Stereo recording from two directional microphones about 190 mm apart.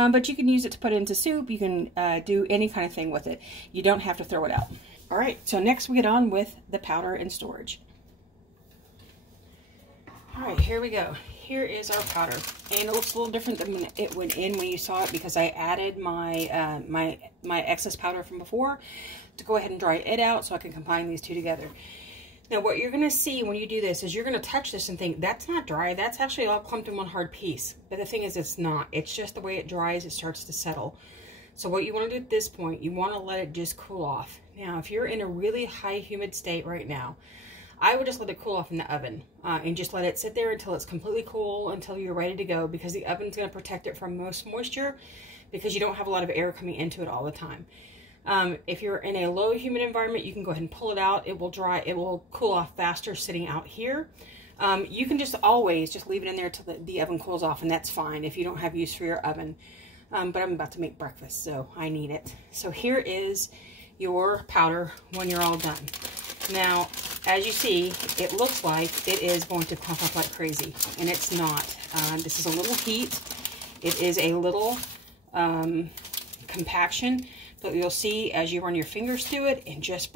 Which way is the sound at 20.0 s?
40° right (ahead or behind).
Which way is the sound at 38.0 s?
35° right (ahead or behind).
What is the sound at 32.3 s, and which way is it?
A woman's voice, 35° right (ahead or behind).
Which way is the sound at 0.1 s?
30° right (ahead or behind).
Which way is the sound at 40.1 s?
35° right (ahead or behind).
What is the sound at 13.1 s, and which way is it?
Speech, 35° right (ahead or behind).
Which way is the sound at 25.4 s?
35° right (ahead or behind).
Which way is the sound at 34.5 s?
35° right (ahead or behind).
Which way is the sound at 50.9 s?
40° right (ahead or behind).